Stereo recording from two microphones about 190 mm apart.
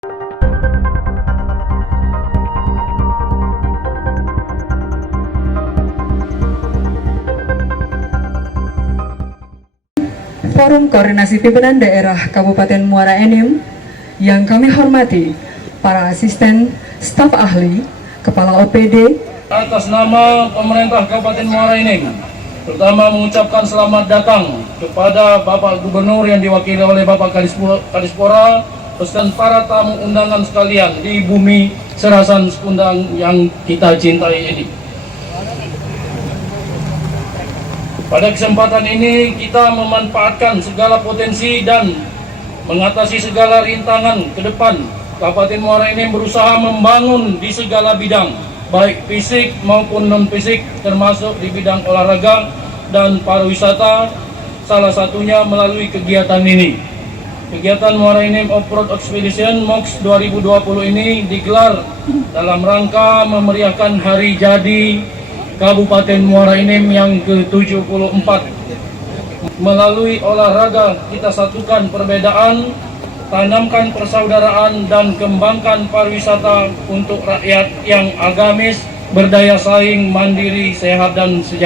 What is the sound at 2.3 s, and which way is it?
Music, centre (ahead or behind).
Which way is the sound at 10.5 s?
65° left (ahead or behind).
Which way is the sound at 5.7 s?
Centre (ahead or behind).